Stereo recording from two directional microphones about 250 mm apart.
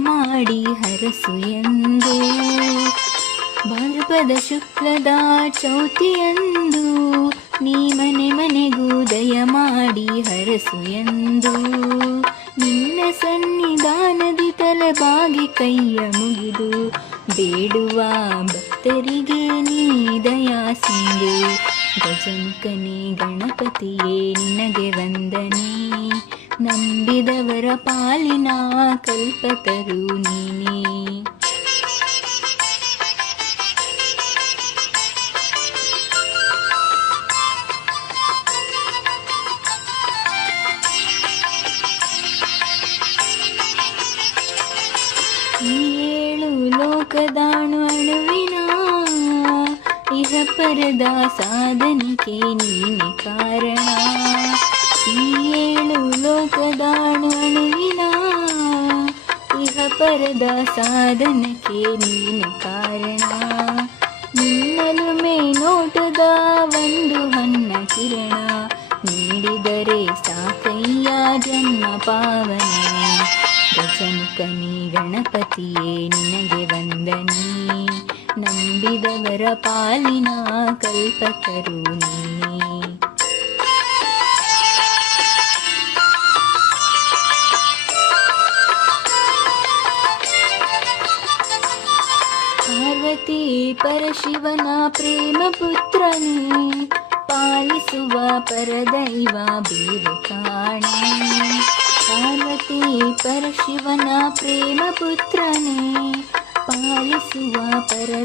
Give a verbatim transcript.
ಮಾಡಿ ಹರಸು ಎಂದು ಭಾದ್ರಪದ ಶುಕ್ಲದ ಚೌತಿಯಂದು ನೀ ಮನೆ ಮನೆಗೂ ದಯ ಮಾಡಿ ಹರಸು ಎಂದು ನಿನ್ನ ಸನ್ನಿಧಾನದಿ ತಲೆಬಾಗಿ ಕೈಯ ಮುಗಿದು ಬೇಡುವ ಭಕ್ತರಿಗೆ ನೀ ದಯಾ ಸಿಂಧು ಗಜಮುಖನೇ ಗಣಪತಿಯೇ ನಿನಗೆ ವಂದನೆ ನಂಬಿದವರ ಪಾಲಿನ ಕಲ್ಪತರು ನೀನೇ ಏಳು ಲೋಕದಾಣು ಅಣುವಿನ ಇಹ ಪರದ ಸಾಧನೆಗೆ ನೀನೆ ಕಾರಣ ಈ ಏಳು ಲೋಕದಾಣು ಅಣುವಿನ ಇಹ ಪರದ ಸಾಧನೆಗೆ ನೀನೆ ಕಾರಣ ನಿನ್ನಲು ಮೇನೋಟದ ಒಂದು ಹನ್ನ ಕಿರಣ ನೀಡಿದರೆ ಸಾಕಯ್ಯ ಜನ್ಮ ಪಾವನ ಗಜಮುಖನೇ ಗಣಪತಿಯೇ ನಿನಗೆ ವಂದನೆ ನಂಬಿದವರ ಪಾಲಿನ ಕಲ್ಪತರು ನೀನೇ ಪಾರ್ವತಿ ಪರಶಿವನ ಪ್ರೇಮ ಪುತ್ರನೇ ಪಾಲಿಸುವ ಪರದೈವ ಬೇರು ಕಾಣೆ ಪಾರ್ವತಿ ಪರಶಿವನ ಪ್ರೇಮ ಪುತ್ರನೇ ಪಾಲಿಸುವ ಪರ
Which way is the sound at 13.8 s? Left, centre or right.
Left.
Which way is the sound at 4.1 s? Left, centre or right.
Left.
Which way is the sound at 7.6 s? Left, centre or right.
Left.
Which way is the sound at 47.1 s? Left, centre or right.
Left.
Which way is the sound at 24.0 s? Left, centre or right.
Left.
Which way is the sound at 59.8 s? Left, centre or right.
Left.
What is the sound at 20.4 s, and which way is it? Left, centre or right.
Music, left.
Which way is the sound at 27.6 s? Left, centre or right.
Left.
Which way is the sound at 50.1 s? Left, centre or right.
Left.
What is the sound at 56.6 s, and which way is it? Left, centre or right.
Music, left.